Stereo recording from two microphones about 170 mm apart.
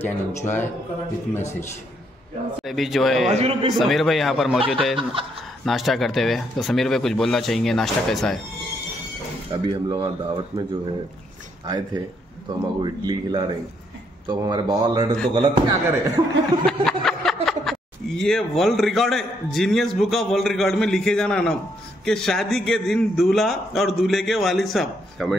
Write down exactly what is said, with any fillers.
Can enjoy with message. अभी जो है समीर भाई यहाँ पर मौजूद है नाश्ता करते हुए, तो समीर भाई कुछ बोलना चाहेंगे, नाश्ता कैसा है? अभी हम लोग दावत में जो है आए थे तो हमको इडली खिला रहे, तो हमारे बाबा लड़े तो गलत क्या करे। ये वर्ल्ड रिकॉर्ड है, genius book of world record में लिखे जाना नाम कि शादी के दिन दूल्हा और दूल्हे के वालिद साहब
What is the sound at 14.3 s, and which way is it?
Speech, 25° right (ahead or behind).